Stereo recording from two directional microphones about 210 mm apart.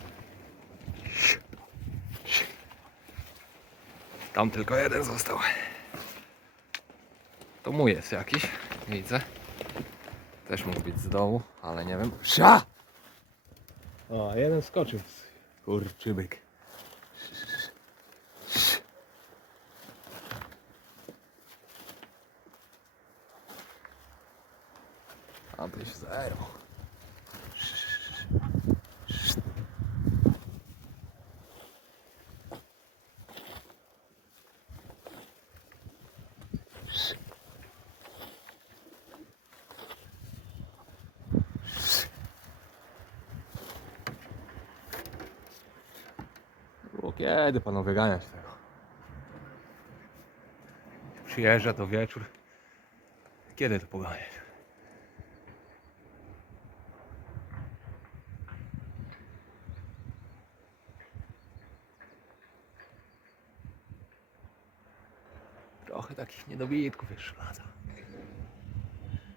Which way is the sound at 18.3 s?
15° left (ahead or behind).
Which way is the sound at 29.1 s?
15° left (ahead or behind).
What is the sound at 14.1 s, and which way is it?
Speech, 30° left (ahead or behind).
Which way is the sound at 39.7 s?
20° left (ahead or behind).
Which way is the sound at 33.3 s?
25° left (ahead or behind).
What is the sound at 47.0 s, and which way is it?
Speech, 25° left (ahead or behind).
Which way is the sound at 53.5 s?
10° left (ahead or behind).